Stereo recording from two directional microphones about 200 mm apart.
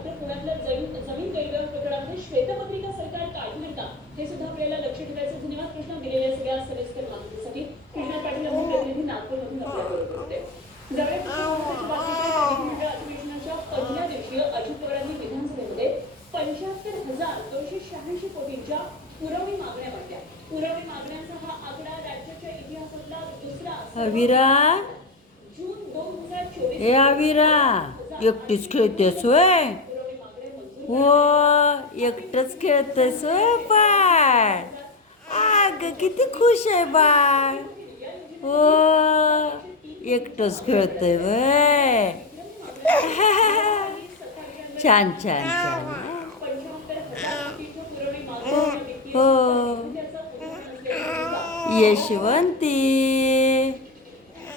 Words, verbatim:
पुण्यातल्या जमीन जमीन गैरव्यवहार प्रकरणामध्ये श्वेतपत्रिका सरकार काढणार का हे सुद्धा आपल्याला लक्ष ठेवायचं. धन्यवाद कृष्णा दिलेल्या सगळ्या सविस्तर माहितीसाठी. कृष्णा पाटील आमचे प्रतिनिधी नागपूरमधून आपल्याबरोबर होते. अधिवेशनाच्या पहिल्या दिवशी अजित पवारांनी विधानसभेमध्ये पंच्याहत्तर हजार दोनशे शहाऐंशी कोटींच्या पुरवणी मागण्या मांडल्या. पुरवणी मागण्यांचा हा आकडा राज्याच्या इतिहासातला दुसरा अविरा जून दोन हजार चोवीस हे अविरा एकटीच खेळतेस होय. हो एकटंच खेळतेस होय बाळ. अग किती खुश आहे बाळ. हो एकटंच खेळतंय वय. छान छान छान. हो यशवंती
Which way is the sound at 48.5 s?
15° left (ahead or behind).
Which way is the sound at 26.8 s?
35° left (ahead or behind).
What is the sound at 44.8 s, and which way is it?
A woman's voice, 35° left (ahead or behind).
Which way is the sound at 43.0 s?
35° left (ahead or behind).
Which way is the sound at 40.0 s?
35° left (ahead or behind).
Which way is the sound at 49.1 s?
35° left (ahead or behind).